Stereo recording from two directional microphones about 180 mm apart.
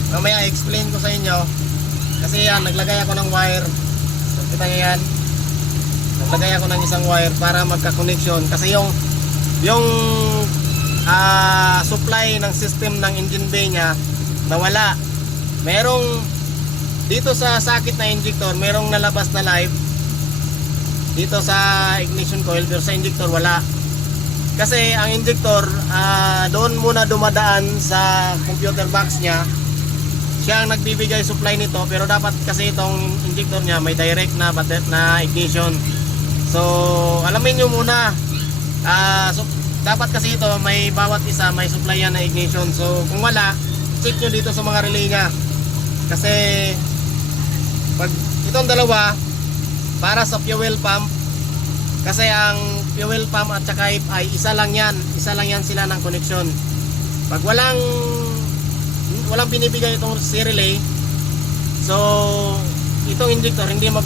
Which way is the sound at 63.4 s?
10° left (ahead or behind).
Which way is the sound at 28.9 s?
5° left (ahead or behind).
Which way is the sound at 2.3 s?
10° left (ahead or behind).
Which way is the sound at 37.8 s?
10° left (ahead or behind).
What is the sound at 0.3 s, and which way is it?
Speech, 10° left (ahead or behind).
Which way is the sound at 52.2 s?
5° left (ahead or behind).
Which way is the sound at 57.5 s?
15° left (ahead or behind).